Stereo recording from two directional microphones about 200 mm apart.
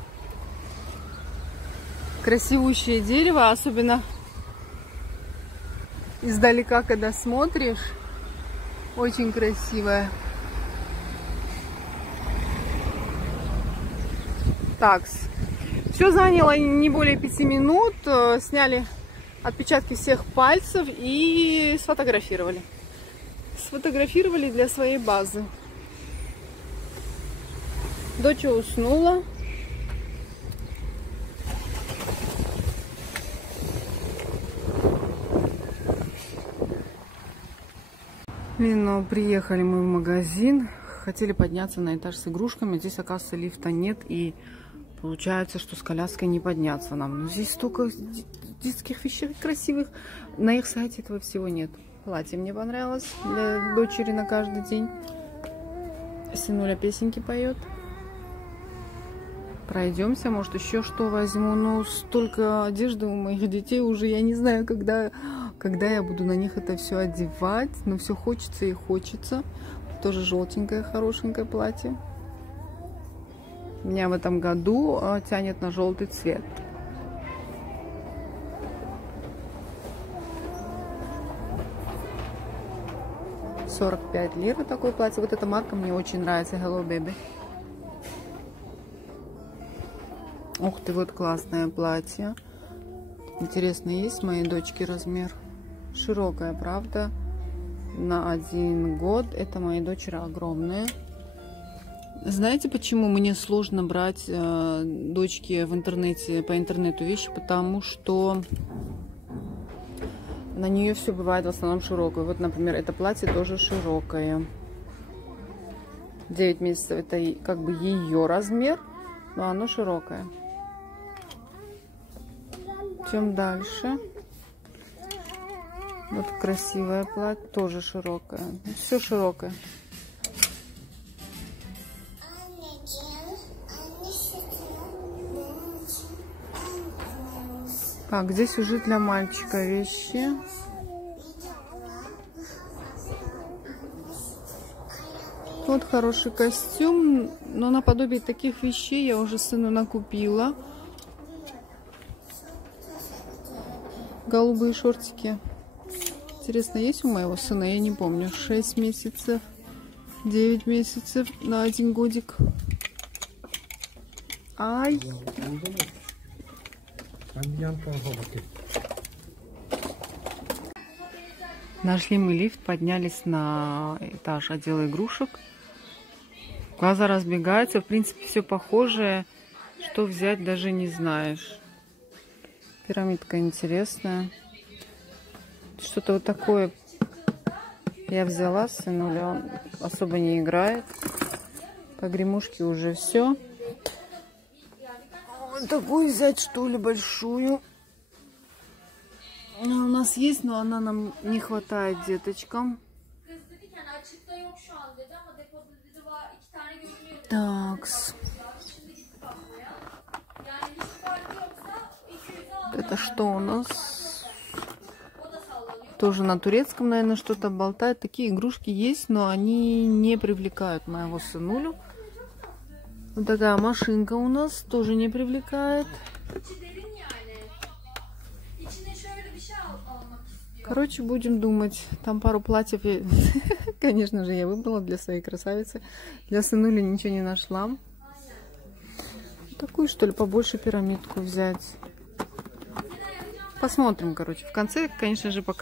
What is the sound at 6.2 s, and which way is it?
Speech, 10° left (ahead or behind).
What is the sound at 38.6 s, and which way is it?
Speech, 5° right (ahead or behind).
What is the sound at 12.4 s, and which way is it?
Boat, 35° right (ahead or behind).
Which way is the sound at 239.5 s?
15° left (ahead or behind).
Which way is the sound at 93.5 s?
20° left (ahead or behind).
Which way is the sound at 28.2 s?
25° left (ahead or behind).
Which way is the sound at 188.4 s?
10° left (ahead or behind).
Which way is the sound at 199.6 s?
25° left (ahead or behind).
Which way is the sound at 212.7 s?
10° left (ahead or behind).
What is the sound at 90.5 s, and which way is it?
Speech, 15° left (ahead or behind).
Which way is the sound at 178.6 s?
10° right (ahead or behind).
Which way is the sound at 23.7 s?
30° left (ahead or behind).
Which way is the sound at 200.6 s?
15° left (ahead or behind).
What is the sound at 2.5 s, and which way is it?
Speech, 25° left (ahead or behind).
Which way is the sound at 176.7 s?
5° right (ahead or behind).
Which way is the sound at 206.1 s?
60° left (ahead or behind).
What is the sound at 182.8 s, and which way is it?
A woman's voice, 10° left (ahead or behind).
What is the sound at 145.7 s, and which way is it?
A woman's voice, 20° left (ahead or behind).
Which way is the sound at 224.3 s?
30° left (ahead or behind).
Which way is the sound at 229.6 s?
50° left (ahead or behind).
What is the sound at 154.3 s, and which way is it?
A woman's voice, 20° left (ahead or behind).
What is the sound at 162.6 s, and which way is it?
Typing, 10° left (ahead or behind).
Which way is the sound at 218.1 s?
30° left (ahead or behind).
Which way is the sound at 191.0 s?
10° right (ahead or behind).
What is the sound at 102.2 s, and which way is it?
Speech, 30° left (ahead or behind).